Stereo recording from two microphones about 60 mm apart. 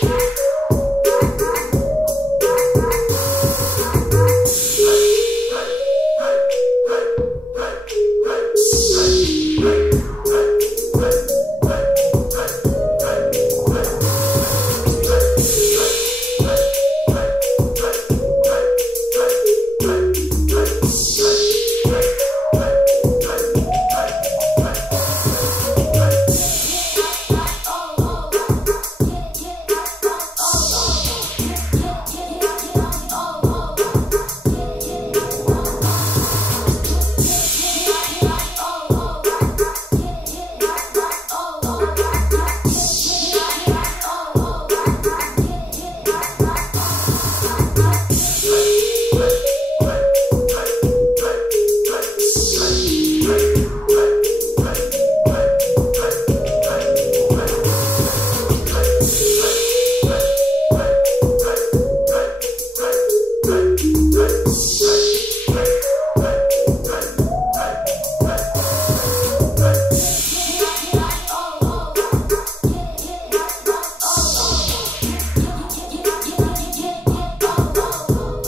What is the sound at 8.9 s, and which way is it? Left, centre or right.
Music, centre.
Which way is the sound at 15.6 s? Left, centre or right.
Centre.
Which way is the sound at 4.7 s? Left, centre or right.
Right.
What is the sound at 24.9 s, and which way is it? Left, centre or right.
Music, right.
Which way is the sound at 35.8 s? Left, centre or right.
Right.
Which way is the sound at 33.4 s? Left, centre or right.
Centre.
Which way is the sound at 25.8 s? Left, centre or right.
Centre.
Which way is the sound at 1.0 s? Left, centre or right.
Centre.